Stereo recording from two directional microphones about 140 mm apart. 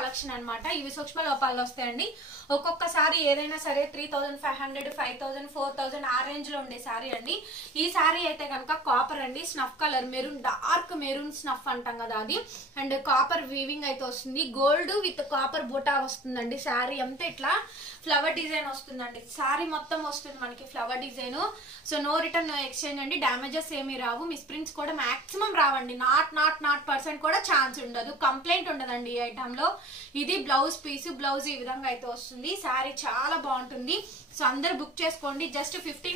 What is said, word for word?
Collection అన్నమాట. ఇవి సూక్ష్మ లోపాలు వస్తాయండి. ఒక్కొక్కసారి ఏదైనా సరే three thousand five hundred five thousand four thousand ఆ రేంజ్ లో ఉండే శారీ అండి. ఈ శారీ అయితే కనుక కాపర్ అండి, snuff colour maroon, dark maroon snuff అంటాం కదా అది. అండ్ కాపర్ వీవింగ్ అయితే వస్తుంది, గోల్డ్ విత్ కాపర్ బూటా వస్తుందండి. శారీ అంతా ఇట్లా ఫ్లవర్ డిజైన్ వస్తుందండి. శారీ మొత్తం వస్తుంది మనకి flower design. So no return, no exchange అండి. డ్యామేజెస్ ఏమీ రావు, మిస్ప్రింట్స్ కూడా మాక్సిమం రావండి. నాట్ నాట్ నాట్ పర్సెంట్ కూడా ఛాన్స్ ఉండదు, కంప్లైంట్ ఉండదండి ఈ ఐటమ్ లో. ఇది బ్లౌజ్ పీస్, బ్లౌజ్ ఈ విధంగా అయితే వస్తుంది. శారీ చాలా బాగుంటుంది. సో అందరు బుక్ చేసుకోండి. Just fifteen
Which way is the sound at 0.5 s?
15° left (ahead or behind).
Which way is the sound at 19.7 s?
5° right (ahead or behind).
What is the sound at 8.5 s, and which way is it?
A woman's voice, 10° left (ahead or behind).